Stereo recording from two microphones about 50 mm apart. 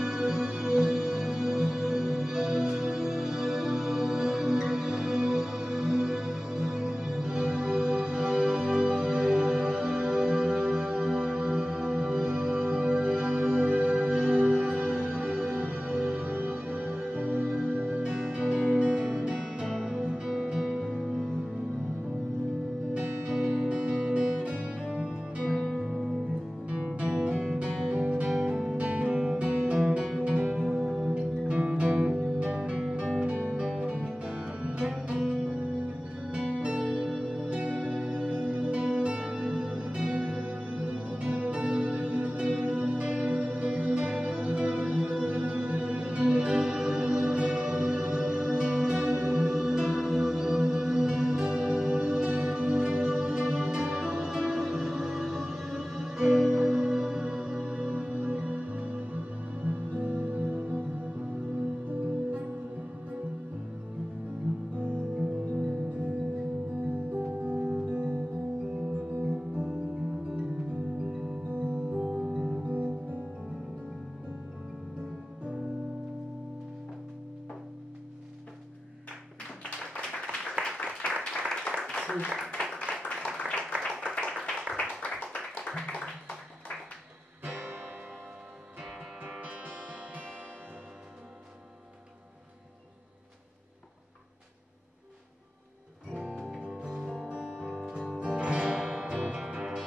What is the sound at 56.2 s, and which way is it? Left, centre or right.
Music, centre.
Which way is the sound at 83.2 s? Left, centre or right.
Centre.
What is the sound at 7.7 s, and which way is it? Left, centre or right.
Music, centre.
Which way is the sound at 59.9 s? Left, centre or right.
Right.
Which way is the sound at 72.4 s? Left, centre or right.
Right.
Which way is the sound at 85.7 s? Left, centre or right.
Centre.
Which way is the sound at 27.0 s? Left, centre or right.
Right.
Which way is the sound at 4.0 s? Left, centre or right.
Centre.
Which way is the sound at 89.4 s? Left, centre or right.
Right.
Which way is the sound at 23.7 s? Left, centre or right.
Right.